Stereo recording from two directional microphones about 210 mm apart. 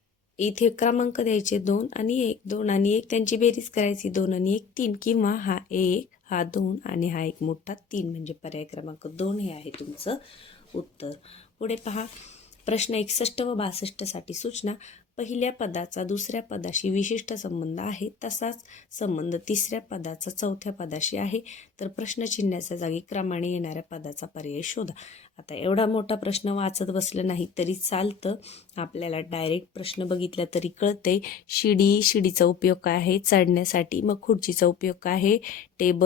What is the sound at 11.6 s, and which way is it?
Speech, 30° left (ahead or behind).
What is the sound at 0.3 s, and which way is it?
Speech, 35° left (ahead or behind).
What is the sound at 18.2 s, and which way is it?
Speech, 35° left (ahead or behind).